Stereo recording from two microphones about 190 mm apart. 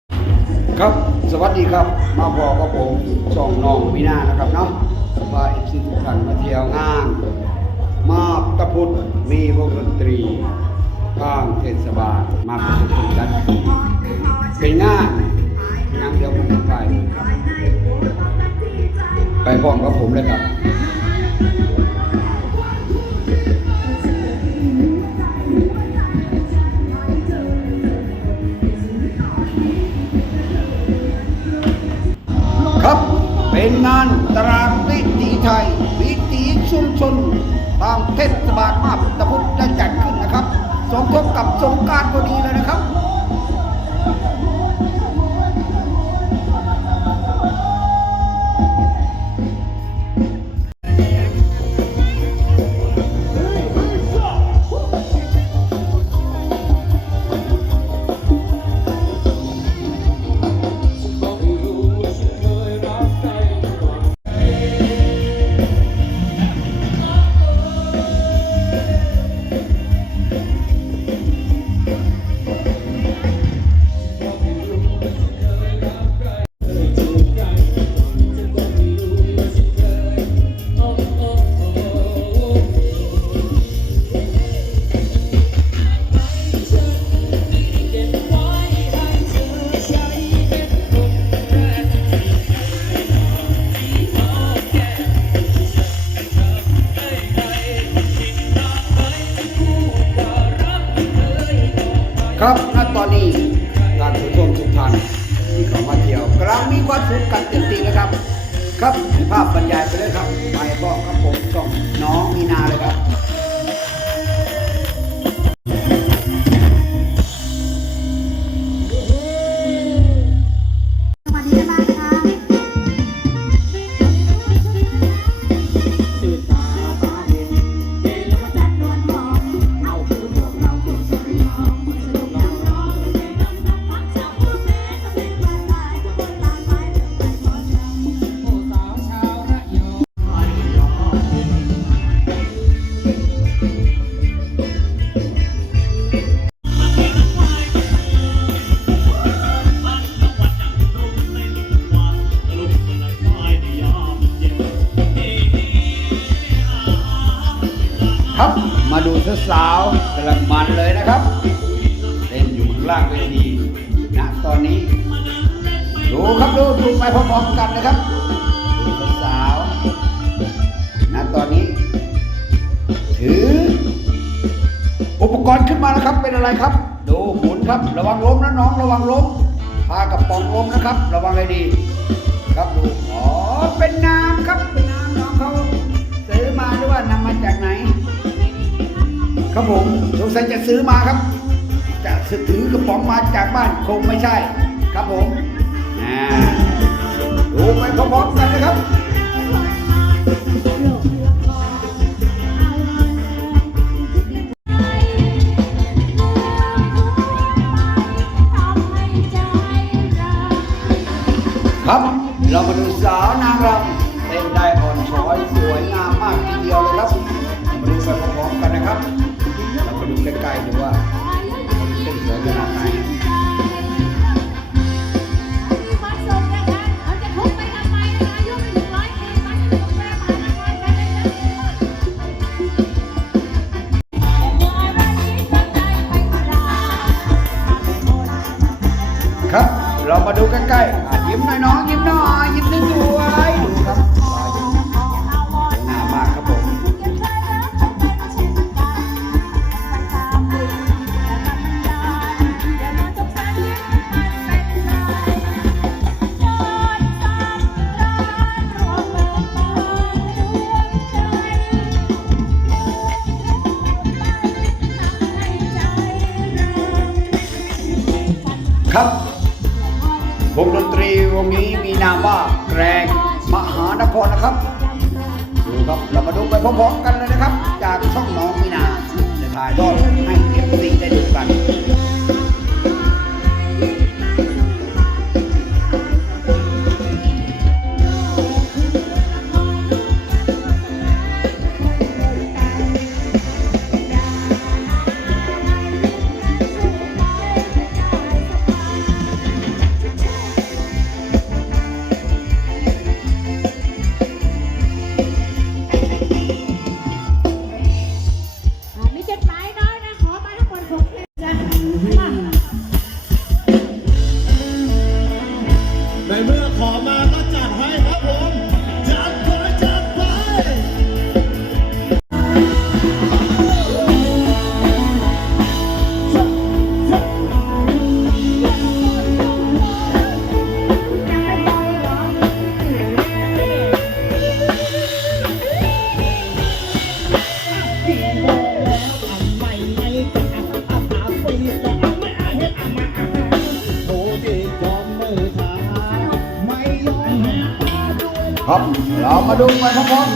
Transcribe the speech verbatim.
ครับสวัสดีครับมาบอกกับผมสองน้องมีนานะครับเนาะว่าเอฟซีทุกท่านมาเที่ยวงานมาตะพุธมีวงดนตรีทางเทศบาลมาประสบการณ์เป็นงานงานเดียวกันไปครับไปพร้อมกับผมเลยครับครับเป็นงานตลาดวิถีไทยวิถีชุมชนตามเทศบาลมาบตะพุธได้จัดขึ้นนะครับสมทบกับสงกรานต์พอดีเลยนะครับครับณตอนนี้การผู้ชมทุกท่านที่เข้ามาเที่ยวกำลังมีความสุขกันเต็มที่เลยครับครับภาพบรรยายไปเลยครับไปบอกกับผมส่งน้องมีนาเลยครับครับมาดูสาวๆกำลังมันเลยนะครับเต้นอยู่ข้างล่างเวทีณตอนนี้ดูครับดูดูไปพร้อมๆกันนะครับดูสาวๆณตอนนี้ถืออุปกรณ์ขึ้นมาแล้วครับเป็นอะไรครับดูหมุนครับระวังล้มนะน้องระวังล้มพากระป๋องล้มนะครับระวังให้ดีครับดูอ๋อเป็นน้ำครับเป็นน้ำน้องเขา ซื้อมาหรือว่านำมาจากไหนครับผมสงสัยจะซื้อมาครับจะถือกระป๋องมาจากบ้านคงไม่ใช่ครับผมดูไปพร้อมๆกันนะครับครับเรามาดูสาวนางรำเต้นได้อ่อนช้อยสวยงามมากทีเดียวเลยครับมาดูไปพร้อมๆกันนะครับเราไปดูใกล้ๆดูว่าเต้นสวยขนาดไหนครับเรามาดูใกล้ๆยิ้มหน่อยน้องยิ้มหน่อยยิ้มสวยๆดูครับงามมากครับผมครับวงดนตรีวงนี้มีนามว่าแกรงมหานครนะครับดูครับเรามาดูไปพร้อมๆกันเลยนะครับจากช่องน้องมีนาจะถ่ายทอดให้เอฟซีได้ดูกันในเมื่อขอมาก็จัดให้ครับผมจัดไปจัดไปครับเรามาดูไปพร้อม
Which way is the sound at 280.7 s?
55° right (ahead or behind).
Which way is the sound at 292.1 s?
55° right (ahead or behind).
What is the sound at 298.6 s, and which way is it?
Music, 60° right (ahead or behind).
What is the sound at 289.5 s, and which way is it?
Music, 50° right (ahead or behind).